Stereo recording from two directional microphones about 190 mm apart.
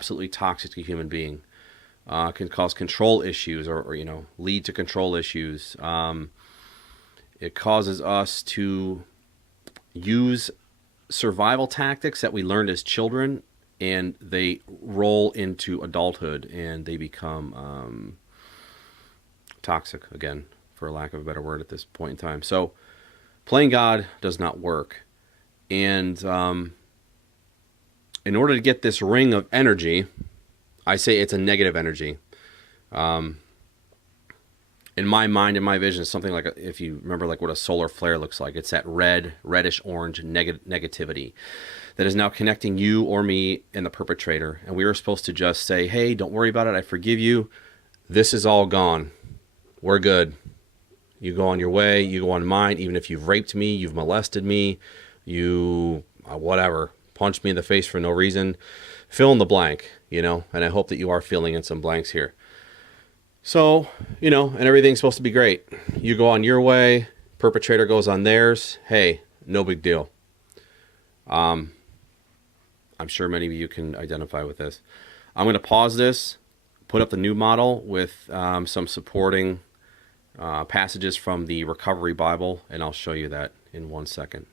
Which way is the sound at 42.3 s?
20° right (ahead or behind).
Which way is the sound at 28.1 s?
15° right (ahead or behind).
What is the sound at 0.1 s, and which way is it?
Speech, 15° right (ahead or behind).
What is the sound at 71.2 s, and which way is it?
Speech, 15° right (ahead or behind).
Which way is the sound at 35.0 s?
15° right (ahead or behind).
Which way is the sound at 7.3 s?
15° right (ahead or behind).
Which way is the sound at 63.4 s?
20° right (ahead or behind).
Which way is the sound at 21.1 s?
25° right (ahead or behind).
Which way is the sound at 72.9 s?
20° right (ahead or behind).